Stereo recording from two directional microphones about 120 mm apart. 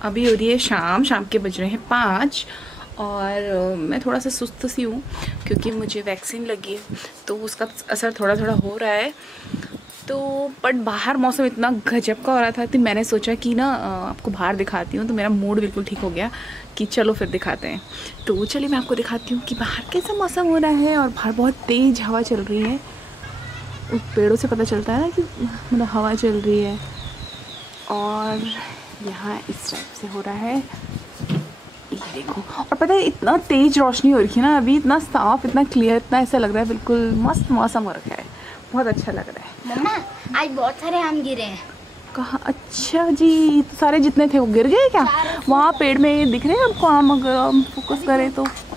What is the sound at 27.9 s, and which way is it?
Speech, centre (ahead or behind).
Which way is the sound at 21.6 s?
35° right (ahead or behind).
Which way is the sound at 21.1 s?
50° right (ahead or behind).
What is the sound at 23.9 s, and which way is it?
Speech, 5° right (ahead or behind).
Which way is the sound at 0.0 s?
Centre (ahead or behind).